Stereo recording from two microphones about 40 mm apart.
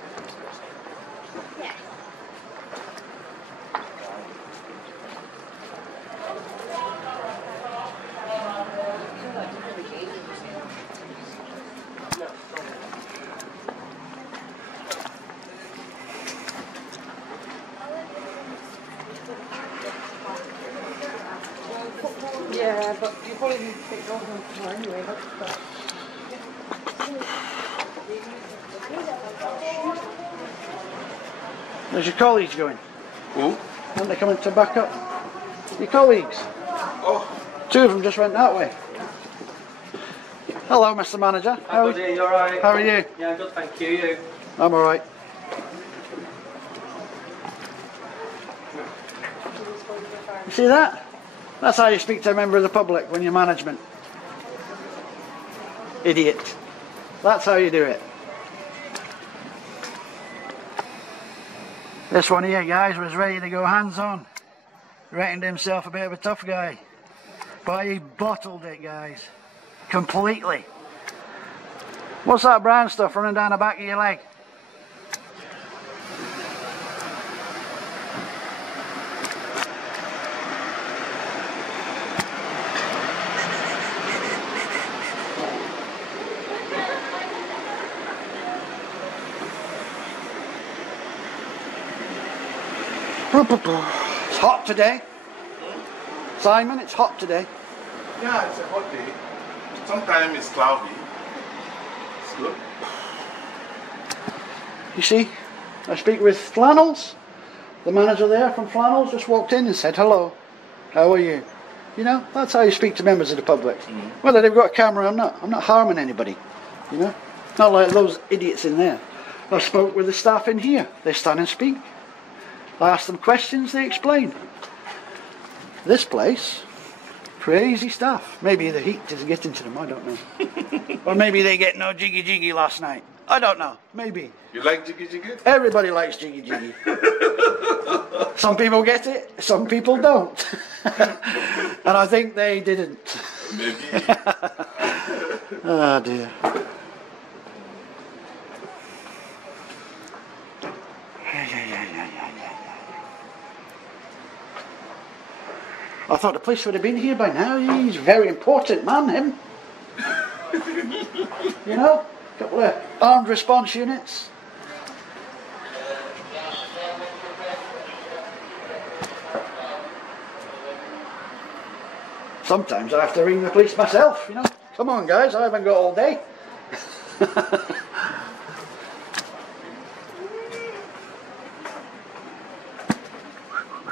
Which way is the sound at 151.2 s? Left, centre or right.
Right.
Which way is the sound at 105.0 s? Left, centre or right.
Left.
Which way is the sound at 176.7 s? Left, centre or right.
Right.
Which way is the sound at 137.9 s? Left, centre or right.
Left.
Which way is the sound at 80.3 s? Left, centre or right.
Centre.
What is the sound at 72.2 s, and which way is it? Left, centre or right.
Speech, right.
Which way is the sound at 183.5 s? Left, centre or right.
Right.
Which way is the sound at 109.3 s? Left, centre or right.
Right.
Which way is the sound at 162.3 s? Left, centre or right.
Right.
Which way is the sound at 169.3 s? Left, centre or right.
Right.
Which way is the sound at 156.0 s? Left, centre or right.
Right.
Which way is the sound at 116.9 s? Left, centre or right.
Centre.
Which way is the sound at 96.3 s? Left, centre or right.
Right.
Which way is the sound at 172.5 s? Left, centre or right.
Left.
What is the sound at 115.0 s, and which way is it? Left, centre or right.
Speech, centre.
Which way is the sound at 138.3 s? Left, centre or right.
Right.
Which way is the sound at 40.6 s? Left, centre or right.
Left.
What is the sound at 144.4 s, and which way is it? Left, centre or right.
Chuckle, right.